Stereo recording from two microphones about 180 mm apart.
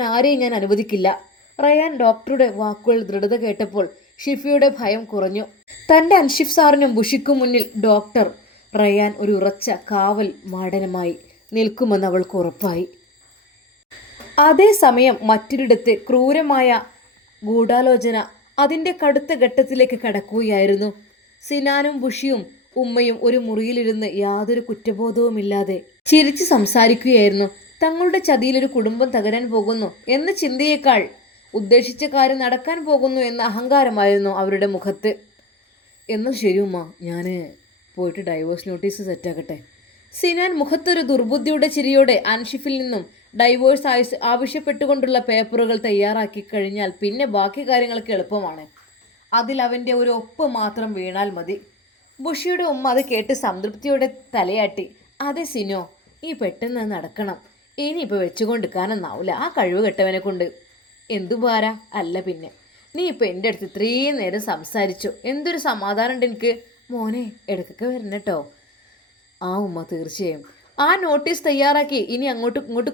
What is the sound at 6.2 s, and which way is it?
Speech, 55° left (ahead or behind).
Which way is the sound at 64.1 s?
55° left (ahead or behind).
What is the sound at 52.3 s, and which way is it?
Speech, 60° left (ahead or behind).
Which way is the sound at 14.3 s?
30° left (ahead or behind).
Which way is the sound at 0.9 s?
25° left (ahead or behind).